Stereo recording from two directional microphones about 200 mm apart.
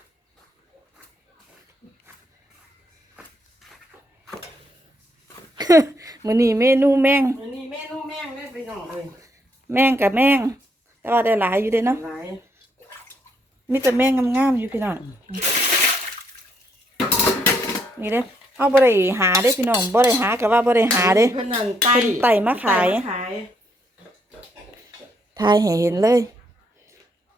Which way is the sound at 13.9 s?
10° right (ahead or behind).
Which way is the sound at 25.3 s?
20° right (ahead or behind).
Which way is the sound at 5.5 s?
15° right (ahead or behind).